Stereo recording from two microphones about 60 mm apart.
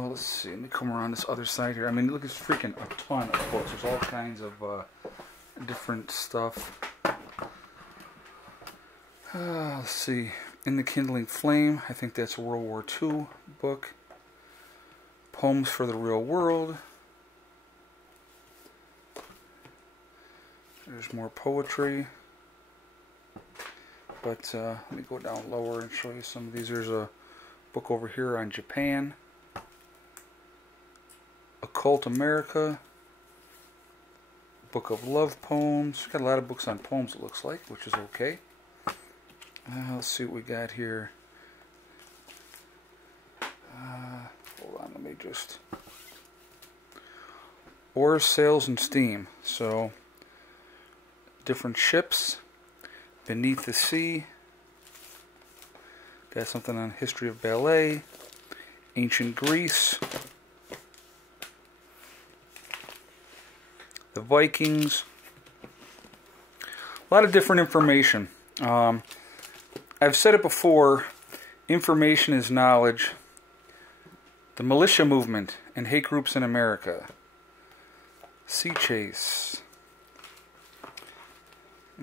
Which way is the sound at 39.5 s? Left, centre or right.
Left.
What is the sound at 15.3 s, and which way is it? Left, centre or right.
Speech, left.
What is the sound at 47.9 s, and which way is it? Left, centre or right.
Speech, left.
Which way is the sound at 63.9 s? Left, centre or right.
Left.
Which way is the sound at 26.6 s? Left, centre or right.
Left.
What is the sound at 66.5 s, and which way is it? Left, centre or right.
Speech, left.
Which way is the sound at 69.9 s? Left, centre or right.
Left.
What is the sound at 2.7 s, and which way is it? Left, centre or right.
Speech, left.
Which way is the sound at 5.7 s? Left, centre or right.
Left.